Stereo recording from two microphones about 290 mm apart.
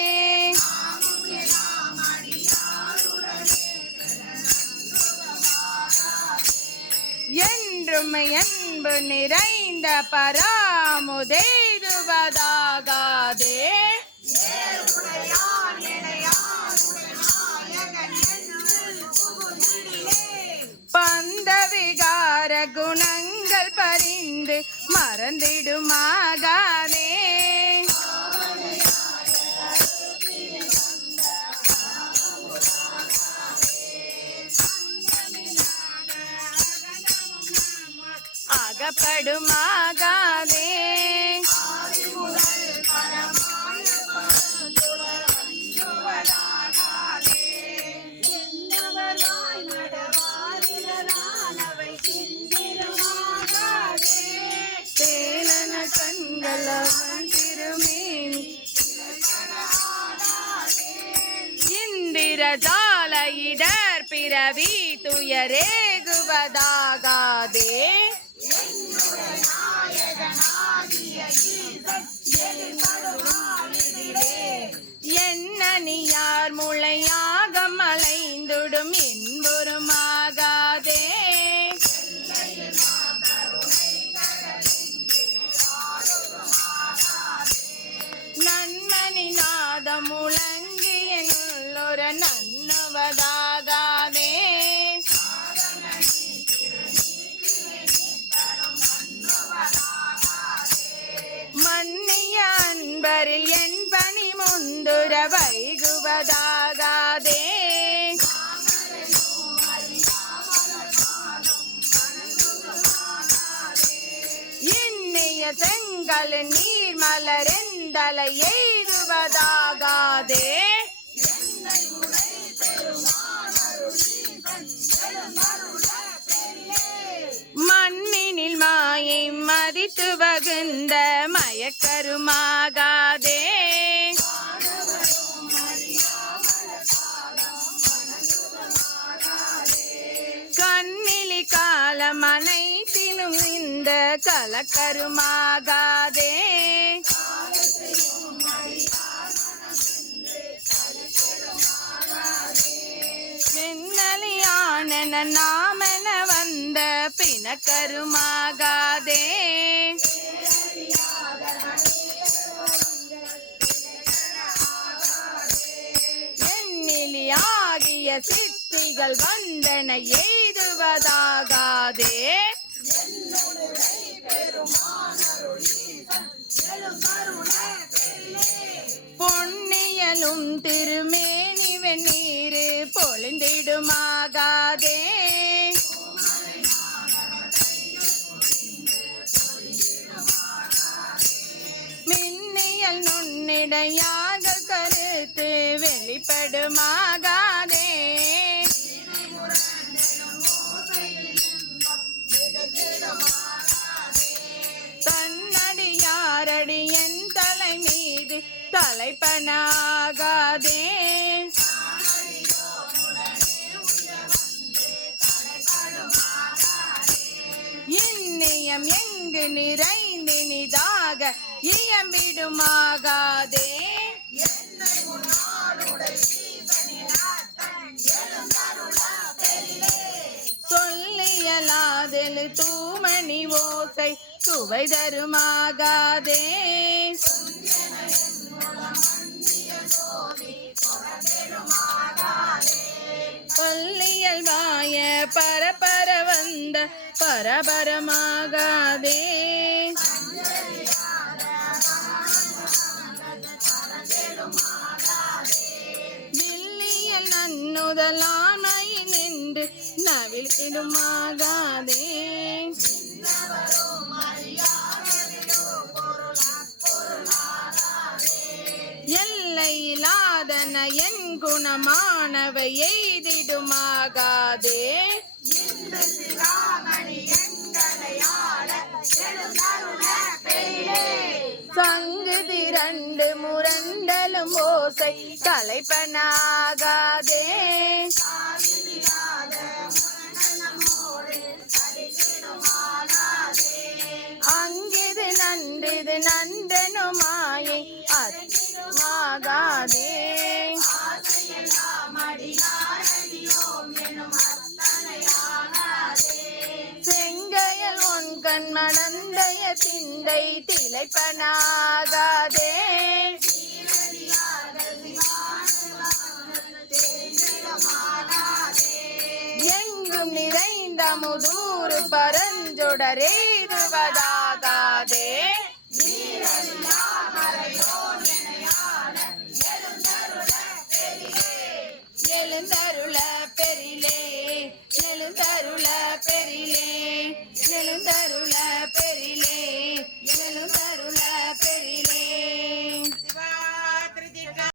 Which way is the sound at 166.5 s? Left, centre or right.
Centre.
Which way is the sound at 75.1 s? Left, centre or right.
Centre.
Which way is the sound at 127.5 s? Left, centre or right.
Centre.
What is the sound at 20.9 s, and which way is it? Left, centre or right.
Music, centre.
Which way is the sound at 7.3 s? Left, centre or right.
Centre.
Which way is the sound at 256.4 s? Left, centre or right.
Centre.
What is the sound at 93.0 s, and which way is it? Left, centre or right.
Music, centre.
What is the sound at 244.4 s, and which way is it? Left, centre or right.
Music, centre.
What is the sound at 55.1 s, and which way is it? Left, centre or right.
Music, centre.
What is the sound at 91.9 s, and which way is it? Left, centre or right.
Speech, centre.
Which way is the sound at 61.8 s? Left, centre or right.
Centre.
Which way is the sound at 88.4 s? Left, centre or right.
Centre.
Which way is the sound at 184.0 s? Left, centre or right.
Centre.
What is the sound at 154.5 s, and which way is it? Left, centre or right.
Jingle bell, centre.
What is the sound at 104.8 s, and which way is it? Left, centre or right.
Music, centre.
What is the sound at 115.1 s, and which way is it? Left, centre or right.
Jingle bell, centre.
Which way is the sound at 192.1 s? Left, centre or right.
Centre.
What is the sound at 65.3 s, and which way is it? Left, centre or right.
Speech, centre.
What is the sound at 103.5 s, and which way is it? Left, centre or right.
Jingle bell, centre.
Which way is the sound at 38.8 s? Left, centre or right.
Centre.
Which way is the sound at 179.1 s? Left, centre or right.
Centre.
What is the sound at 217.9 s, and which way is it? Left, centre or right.
Music, centre.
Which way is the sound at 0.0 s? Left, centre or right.
Centre.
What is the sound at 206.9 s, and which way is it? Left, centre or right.
Music, centre.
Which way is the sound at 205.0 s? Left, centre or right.
Centre.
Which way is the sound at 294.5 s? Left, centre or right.
Centre.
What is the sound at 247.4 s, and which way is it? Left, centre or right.
Music, centre.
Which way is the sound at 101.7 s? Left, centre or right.
Centre.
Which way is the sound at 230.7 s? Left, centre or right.
Centre.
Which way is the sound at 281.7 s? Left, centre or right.
Centre.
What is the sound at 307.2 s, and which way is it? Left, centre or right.
Music, centre.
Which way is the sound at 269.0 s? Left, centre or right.
Centre.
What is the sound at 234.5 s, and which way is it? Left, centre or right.
Music, centre.